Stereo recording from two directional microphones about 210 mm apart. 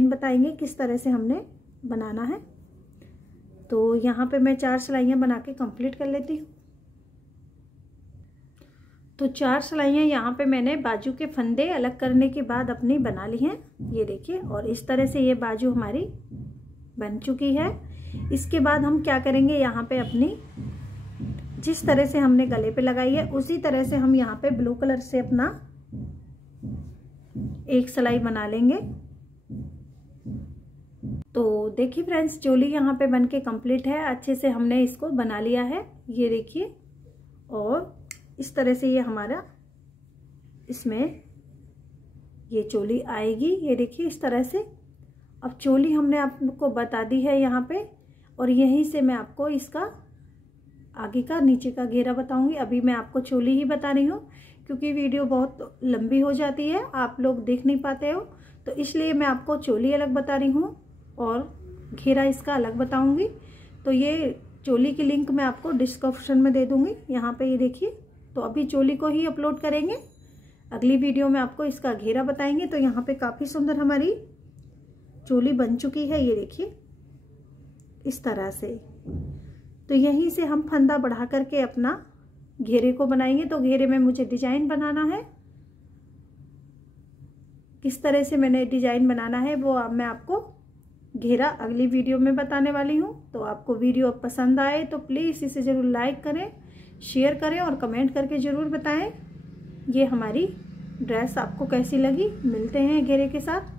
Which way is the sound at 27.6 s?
5° left (ahead or behind).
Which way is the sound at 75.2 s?
15° left (ahead or behind).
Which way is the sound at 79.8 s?
15° left (ahead or behind).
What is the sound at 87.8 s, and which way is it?
A woman's voice, 10° left (ahead or behind).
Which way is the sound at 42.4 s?
10° left (ahead or behind).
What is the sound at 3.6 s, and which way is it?
A woman's voice, 10° left (ahead or behind).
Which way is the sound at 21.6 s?
10° left (ahead or behind).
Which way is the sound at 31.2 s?
5° left (ahead or behind).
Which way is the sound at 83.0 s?
10° left (ahead or behind).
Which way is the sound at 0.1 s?
10° left (ahead or behind).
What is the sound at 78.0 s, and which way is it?
A woman's voice, 15° left (ahead or behind).